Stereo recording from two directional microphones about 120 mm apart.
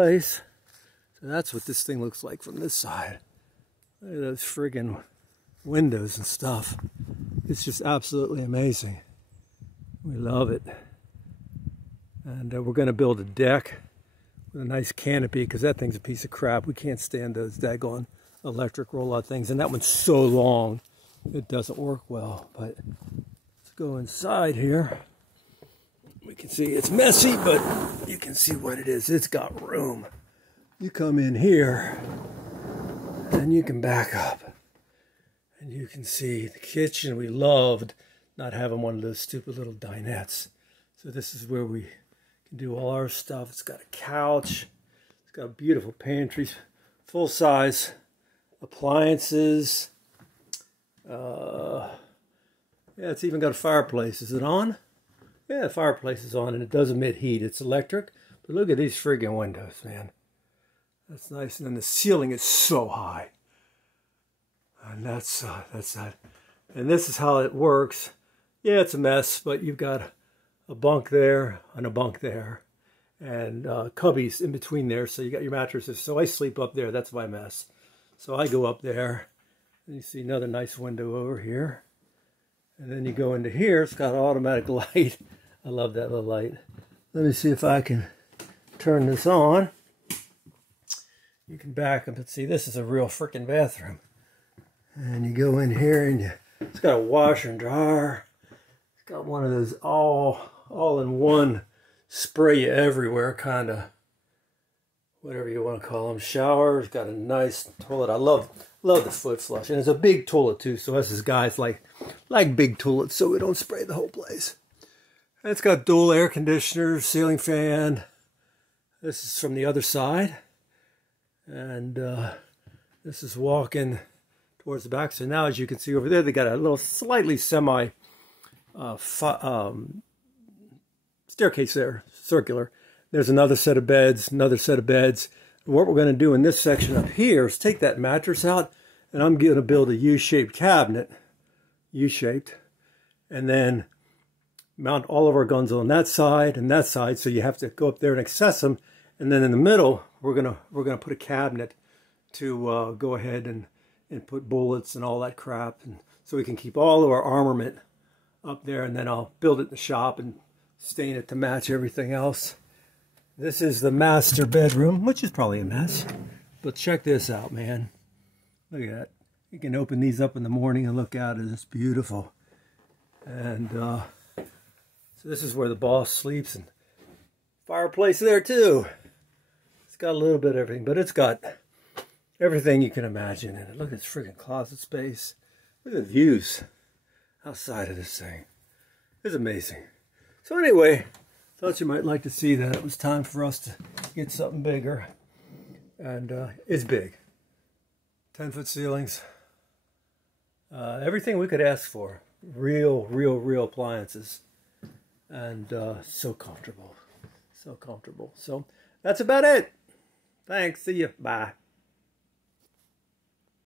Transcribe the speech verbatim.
place. So that's what this thing looks like from this side. Look at those friggin' windows and stuff. It's just absolutely amazing. We love it. And uh, we're going to build a deck with a nice canopy because that thing's a piece of crap. We can't stand those daggone electric rollout things. And that one's so long, it doesn't work well. But let's go inside here. We can see it's messy, but you can see what it is. It's got room. You come in here and you can back up and you can see the kitchen. We loved not having one of those stupid little dinettes. So this is where we can do all our stuff. It's got a couch. It's got a beautiful pantry, full size appliances. Uh, yeah, it's even got a fireplace. Is it on? Yeah, the fireplace is on and it does emit heat. It's electric, but look at these friggin' windows, man. That's nice. And then the ceiling is so high. And that's, uh, that's that. And this is how it works. Yeah, it's a mess, but you've got a bunk there and a bunk there. And uh, cubbies in between there, so you got your mattresses. So I sleep up there. That's my mess. So I go up there. And you see another nice window over here. And then you go into here. It's got automatic light. I love that little light. Let me see if I can turn this on. You can back up and see this is a real freaking bathroom. And you go in here and you, it's got a washer and dryer. It's got one of those all all in one spray you everywhere kind of, whatever you want to call them, shower. It's got a nice toilet. I love love the foot flush. And it's a big toilet too, so us as guys like like big toilets so we don't spray the whole place. And it's got dual air conditioners, ceiling fan. This is from the other side. And uh, this is walking towards the back. So now, as you can see over there, they got a little slightly semi uh, um, staircase there, circular. There's another set of beds, another set of beds. And what we're going to do in this section up here is take that mattress out, and I'm going to build a U-shaped cabinet, U-shaped, and then mount all of our guns on that side and that side. So you have to go up there and access them. And then in the middle, we're gonna we're gonna put a cabinet to uh, go ahead and and put bullets and all that crap, and so we can keep all of our armament up there. And then I'll build it in the shop and stain it to match everything else. This is the master bedroom, which is probably a mess, but check this out, man. Look at that. You can open these up in the morning and look out, and it's beautiful. And uh, so this is where the boss sleeps, and fireplace there too. Got a little bit of everything, but it's got everything you can imagine in it. Look at this freaking closet space. Look at the views outside of this thing. It's amazing. So anyway, thought you might like to see that. It was time for us to get something bigger. And uh, it's big. ten foot ceilings. Uh, everything we could ask for. Real, real, real appliances. And uh, so comfortable. So comfortable. So that's about it. Thanks. See you. Bye.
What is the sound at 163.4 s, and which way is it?
Speech, 15° left (ahead or behind).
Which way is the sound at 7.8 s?
35° left (ahead or behind).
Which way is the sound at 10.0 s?
20° left (ahead or behind).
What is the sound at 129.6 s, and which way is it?
Speech, 25° left (ahead or behind).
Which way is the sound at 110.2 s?
20° left (ahead or behind).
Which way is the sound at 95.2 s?
5° right (ahead or behind).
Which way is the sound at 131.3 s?
20° left (ahead or behind).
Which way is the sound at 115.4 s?
5° right (ahead or behind).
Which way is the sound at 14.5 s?
20° left (ahead or behind).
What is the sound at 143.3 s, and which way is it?
Speech, 20° left (ahead or behind).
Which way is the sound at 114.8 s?
10° left (ahead or behind).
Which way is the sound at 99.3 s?
30° left (ahead or behind).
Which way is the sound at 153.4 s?
10° left (ahead or behind).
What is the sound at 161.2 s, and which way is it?
Speech, centre (ahead or behind).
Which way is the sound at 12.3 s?
15° left (ahead or behind).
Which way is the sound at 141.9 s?
15° left (ahead or behind).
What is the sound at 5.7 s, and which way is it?
Speech, 25° left (ahead or behind).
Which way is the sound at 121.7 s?
Centre (ahead or behind).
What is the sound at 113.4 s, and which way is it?
Speech, 10° left (ahead or behind).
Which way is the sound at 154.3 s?
5° left (ahead or behind).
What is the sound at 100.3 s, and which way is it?
Speech, 5° left (ahead or behind).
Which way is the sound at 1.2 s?
Centre (ahead or behind).